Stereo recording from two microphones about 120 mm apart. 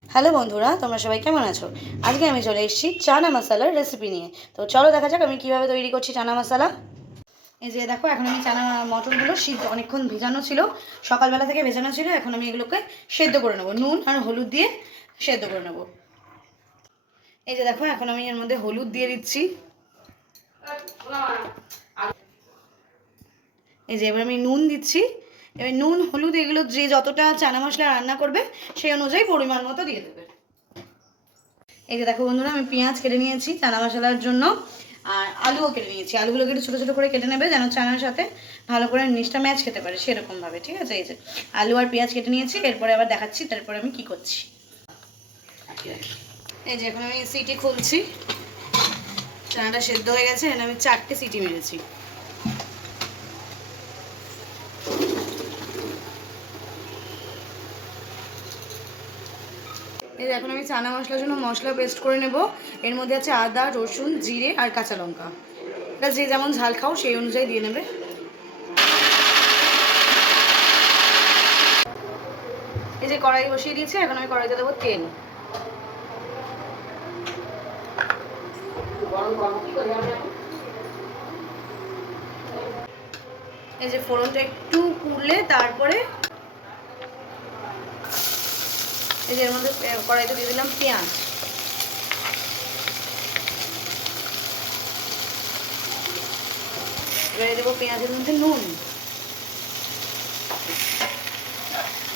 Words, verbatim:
Hello বন্ধুরা, তোমরা সবাই কেমন আছো? আজকে আমি চলে এসেছি চানা মশলার রেসিপি নিয়ে। তো চলো দেখা যাক আমি কীভাবে তৈরি করছি চানা মশলা। এই যে দেখো, এখন আমি চানা মটরগুলো সিদ্ধ অনেকক্ষণ ভেজানো ছিল, সকালবেলা থেকে ভেজানো ছিল। এখন আমি এগুলোকে সেদ্ধ করে নেবো, নুন আর হলুদ দিয়ে সেদ্ধ করে নেবো। এই যে দেখো, এখন আমি এর মধ্যে হলুদ দিয়ে দিচ্ছি। এই যে এবার আমি নুন দিচ্ছি। এবার নুন হলুদ এগুলো যে যতটা চানা মশলা রান্না করবে সেই অনুযায়ী পরিমাণ মতো দিয়ে দেবে। এই যে দেখো বন্ধুরা, আমি পেঁয়াজ কেটে নিয়েছি চানা মশলার জন্য, আর আলুও কেটে নিয়েছি। আলুগুলোকে একটু ছোটো ছোটো করে কেটে নেবে, যেন চানার সাথে ভালো করে জিনিসটা ম্যাচ খেতে পারে সেরকমভাবে, ঠিক আছে? এই যে আলু আর পেঁয়াজ কেটে নিয়েছি, এরপরে আবার দেখাচ্ছি তারপরে আমি কি করছি। এই যে এখন আমি সিটি খুলছি, চানাটা সেদ্ধ হয়ে গেছে। এখানে আমি চারটে সিটি মেরেছি। এই যে এখন আমি চানা মশলার জন্য মশলা পেস্ট করে নেব। এর মধ্যে আছে আদা, রসুন, জিরে আর কাঁচা লঙ্কা। এটা যে যেমন ঝাল খাও সেই অনুযায়ী দিয়ে নেবে। এই যে কড়াই বসিয়ে দিয়েছি, এখন আমি কড়াইতে দেবো তেল। এই যে ফোড়নটা একটু পুড়লে তারপরে এই যে এর মধ্যে কড়াইতে দিয়ে দিলাম পেঁয়াজ। এবারে দেবো পেঁয়াজের মধ্যে নুন,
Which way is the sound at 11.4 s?
55° right (ahead or behind).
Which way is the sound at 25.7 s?
90° right.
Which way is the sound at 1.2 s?
10° left (ahead or behind).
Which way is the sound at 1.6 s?
Centre (ahead or behind).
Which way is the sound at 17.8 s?
90° right.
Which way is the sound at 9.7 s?
35° right (ahead or behind).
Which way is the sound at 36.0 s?
55° right (ahead or behind).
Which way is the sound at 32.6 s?
25° right (ahead or behind).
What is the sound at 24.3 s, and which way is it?
A woman's voice, 90° right.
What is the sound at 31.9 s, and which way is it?
A woman's voice, centre (ahead or behind).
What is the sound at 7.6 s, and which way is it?
A woman's voice, 50° right (ahead or behind).